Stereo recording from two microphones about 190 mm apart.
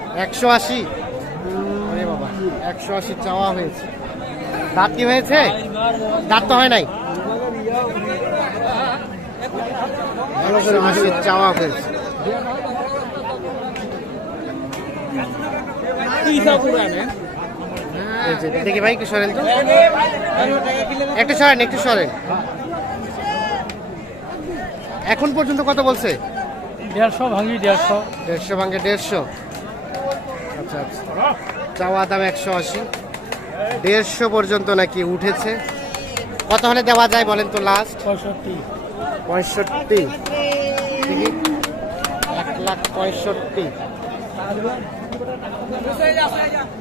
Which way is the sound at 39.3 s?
15° right (ahead or behind).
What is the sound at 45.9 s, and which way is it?
Speech, 55° right (ahead or behind).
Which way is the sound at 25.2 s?
15° right (ahead or behind).